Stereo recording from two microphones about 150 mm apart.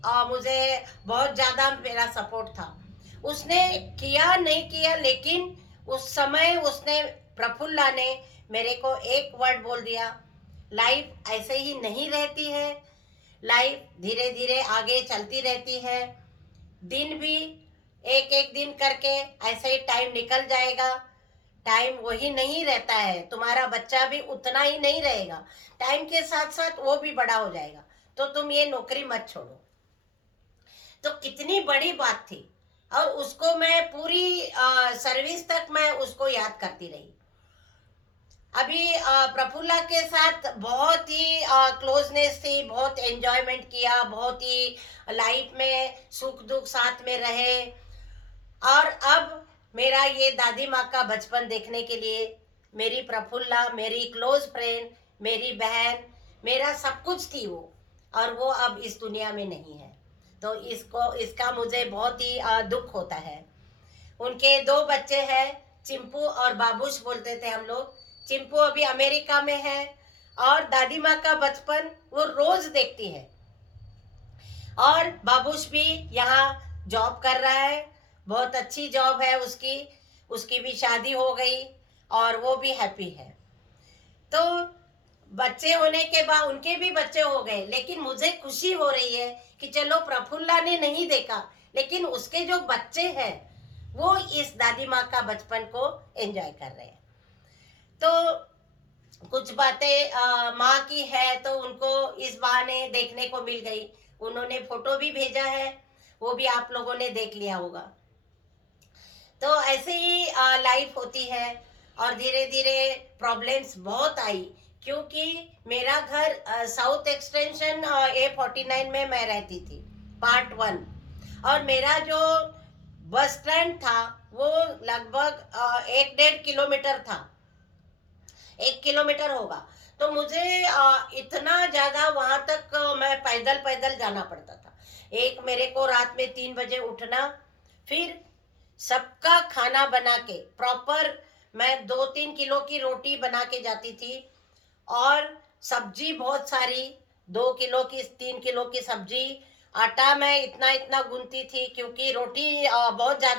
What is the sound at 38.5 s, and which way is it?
Speech, 20° right (ahead or behind).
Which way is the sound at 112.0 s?
20° right (ahead or behind).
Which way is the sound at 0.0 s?
20° right (ahead or behind).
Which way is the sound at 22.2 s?
20° right (ahead or behind).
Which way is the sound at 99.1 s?
20° right (ahead or behind).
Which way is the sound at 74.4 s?
20° right (ahead or behind).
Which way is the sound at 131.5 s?
20° right (ahead or behind).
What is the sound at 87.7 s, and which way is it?
A woman's voice, 15° right (ahead or behind).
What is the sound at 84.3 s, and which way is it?
Speech, 25° right (ahead or behind).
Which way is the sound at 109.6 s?
20° right (ahead or behind).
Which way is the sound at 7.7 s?
20° right (ahead or behind).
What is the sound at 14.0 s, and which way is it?
A woman's voice, 20° right (ahead or behind).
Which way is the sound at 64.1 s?
20° right (ahead or behind).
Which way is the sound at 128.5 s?
20° right (ahead or behind).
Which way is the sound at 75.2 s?
20° right (ahead or behind).